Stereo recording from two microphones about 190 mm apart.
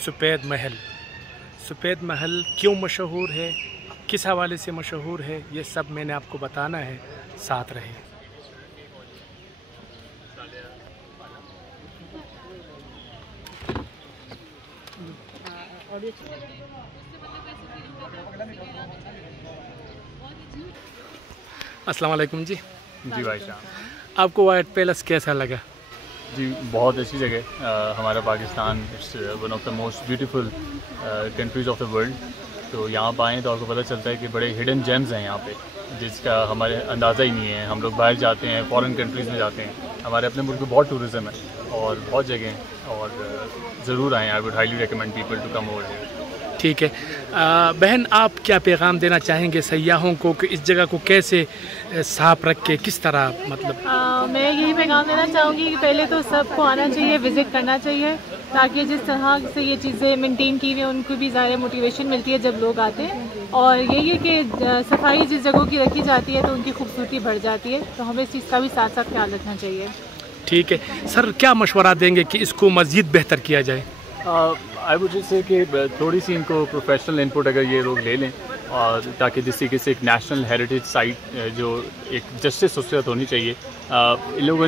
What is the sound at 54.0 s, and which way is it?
Speech, 25° left (ahead or behind).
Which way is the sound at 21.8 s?
Centre (ahead or behind).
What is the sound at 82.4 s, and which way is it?
Speech, 15° left (ahead or behind).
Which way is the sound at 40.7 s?
5° left (ahead or behind).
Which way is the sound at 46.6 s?
Centre (ahead or behind).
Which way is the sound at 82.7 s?
Centre (ahead or behind).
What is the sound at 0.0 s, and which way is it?
Speech, 10° left (ahead or behind).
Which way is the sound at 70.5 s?
5° right (ahead or behind).